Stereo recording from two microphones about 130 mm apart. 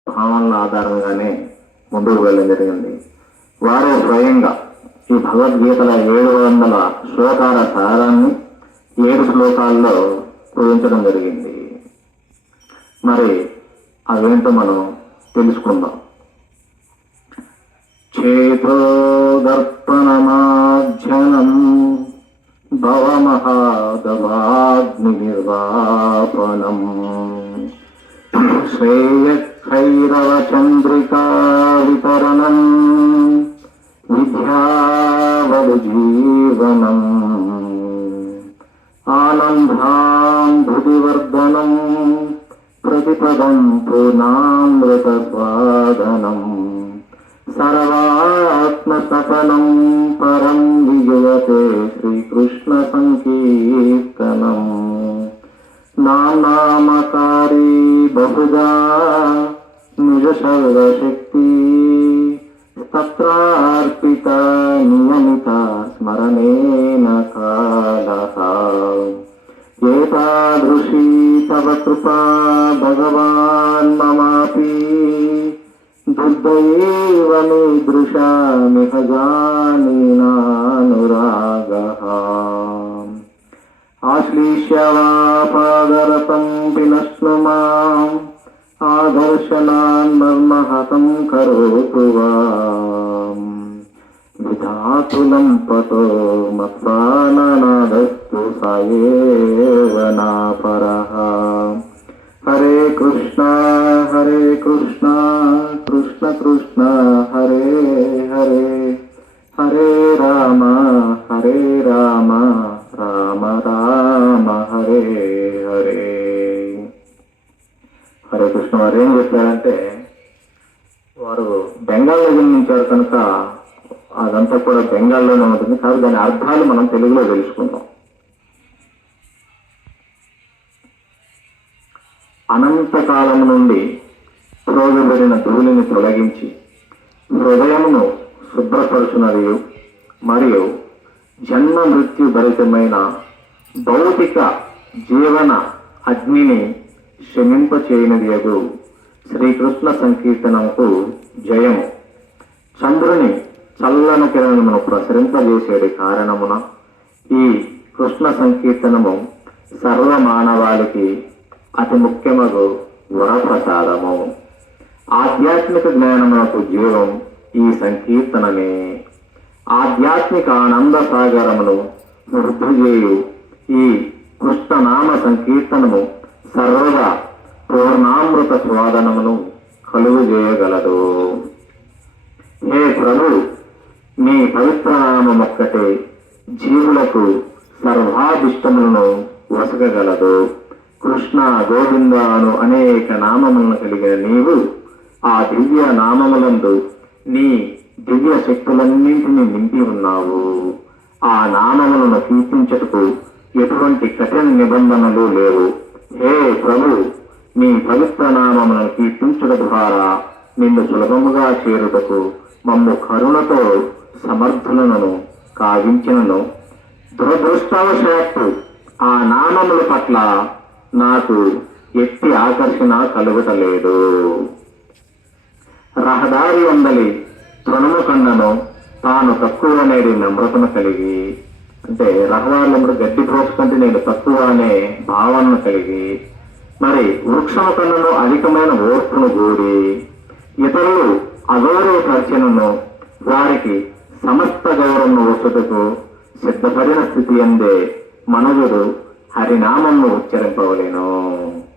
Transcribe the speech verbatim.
భావనల ఆధారంగానే ముందుకు వెళ్ళడం జరిగింది. వారే స్వయంగా ఈ భగవద్గీతల ఏడు వందల శ్లోకాల సారాన్ని ఏడు శ్లోకాల్లో పూజించడం జరిగింది. మరి అవేంటో మనం తెలుసుకుందాం. చేతో దర్పణమాధ్యనం భవమహాదవాగ్ని నిర్వాపనం శ్రేయఖైరవచంద్రికా వితరణం విద్యావదు జీవనం ఆనందాంధుతివర్ధనం ప్రతిపదం పూర్ణామృతస్వాదనం సర్వాత్మసఫలం పరం విజయతే శ్రీకృష్ణ సంకీర్తనం నామకారీ బహుదా నిజ సర్వశక్తి తత్రార్పిత నియమిత స్మరణేన కాలః ఏతాదృశీ తవ కృపా భగవాన్ మమాపి దుర్దైవ మీదృశామిహ జానీనానురాగః ఆశ్లీష్య వా పాదరతం పినశ్ను మాం ఆదర్శనాన్ మర్మహతం కరోతు వా విధాతులం పతో మత్వాననాదస్తు సాయేవ నాపరః. హరే కృష్ణ హరే కృష్ణ కృష్ణ కృష్ణ హరే హరే హరే రామ హరే రామ రామ రామ హరే హరే. హరే కృష్ణ వారు ఏం చెప్పారంటే, వారు బెంగాల్లో జన్మించారు కనుక అదంతా కూడా బెంగాల్లోనే ఉంటుంది. కాబట్టి దాని అర్థాలు మనం తెలుగులో తెలుసుకుందాం. అనంతకాలం నుండి త్రోగబడిన ధూళిని తొలగించి హృదయమును శుభ్రపరుచునరియు మరియు జన్మ మృత్యు భరితమైన భౌతిక జీవన అగ్నిని శమింపచేయనిదియగు శ్రీకృష్ణ సంకీర్తనకు జయము. చంద్రుని చల్లని కిరణమును ప్రసరింపజేసేది కారణమున ఈ కృష్ణ సంకీర్తనము సర్వ మానవాళికి అతి ముఖ్యమగు వరప్రసాదము. ఆధ్యాత్మిక జ్ఞానమునకు జీవం ఈ సంకీర్తనమే. ఆధ్యాత్మిక ఆనంద సాగరమును వృద్ధి చేయు ఈ కృష్ణనామ సంకీర్తనము సర్వదా పూర్ణామృత స్వాదనమును కలుగు చేయగలదు. హే ప్రభు, నీ పవిత్ర నామమొక్కటే జీవులకు సర్వాభిష్టములను వసగగలదు. కృష్ణ గోవింద అను అనేక నామములను కలిగిన నీవు ఆ దివ్య నామములందు నీ దివ్య శక్తులన్నింటినీ నింపి ఉన్నావు. ఆ నామములను కీర్తించుటకు ఎటువంటి కఠిన నిబంధనలు లేవు. హే ప్రభు, నీ పవిత్ర నామములను కీర్తించడం ద్వారా నిన్ను సులభముగా చేరుటకు మమ్ము కరుణతో సమర్థులను కావించినను దురదృష్టవశాత్తు ఆ నామముల పట్ల నాకు ఎట్టి ఆకర్షణ కలుగుటలేదు. రహదారి వందలి తృణము కన్నను తాను తక్కువ అనేది నమ్రతను కలిగి, అంటే రహదారులందరూ గడ్డి పోసుకుంటే నేను తక్కువ అనే భావనను కలిగి, మరి వృక్షము కన్నను అధికమైన ఓర్పును గూడి, ఇతరులు అగౌరవపరిచినను వారికి సమస్త గౌరవం వస్తుటకు సిద్ధపడిన స్థితి అందే మనుజుడు హరినామము ఉచ్చరింపవలెను.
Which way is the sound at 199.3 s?
35° left (ahead or behind).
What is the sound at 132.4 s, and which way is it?
A man's voice, 40° left (ahead or behind).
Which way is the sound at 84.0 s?
35° left (ahead or behind).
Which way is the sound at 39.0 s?
35° left (ahead or behind).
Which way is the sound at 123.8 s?
35° left (ahead or behind).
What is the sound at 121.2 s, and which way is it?
A man's voice, 35° left (ahead or behind).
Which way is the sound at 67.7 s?
35° left (ahead or behind).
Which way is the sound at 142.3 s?
35° left (ahead or behind).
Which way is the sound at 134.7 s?
40° left (ahead or behind).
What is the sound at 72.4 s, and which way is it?
Mantra, 50° left (ahead or behind).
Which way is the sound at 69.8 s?
40° left (ahead or behind).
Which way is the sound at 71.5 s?
35° left (ahead or behind).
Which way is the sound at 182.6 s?
35° left (ahead or behind).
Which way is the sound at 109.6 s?
35° left (ahead or behind).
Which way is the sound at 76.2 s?
35° left (ahead or behind).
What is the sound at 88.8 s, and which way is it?
Mantra, 40° left (ahead or behind).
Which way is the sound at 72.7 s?
40° left (ahead or behind).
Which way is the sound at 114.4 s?
40° left (ahead or behind).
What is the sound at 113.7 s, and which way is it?
Mantra, 35° left (ahead or behind).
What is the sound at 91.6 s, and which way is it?
Music, 35° left (ahead or behind).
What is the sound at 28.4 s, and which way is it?
Music, 35° left (ahead or behind).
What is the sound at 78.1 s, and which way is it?
Mantra, 35° left (ahead or behind).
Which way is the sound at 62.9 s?
40° left (ahead or behind).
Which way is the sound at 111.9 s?
35° left (ahead or behind).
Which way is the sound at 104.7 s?
40° left (ahead or behind).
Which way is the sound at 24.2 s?
35° left (ahead or behind).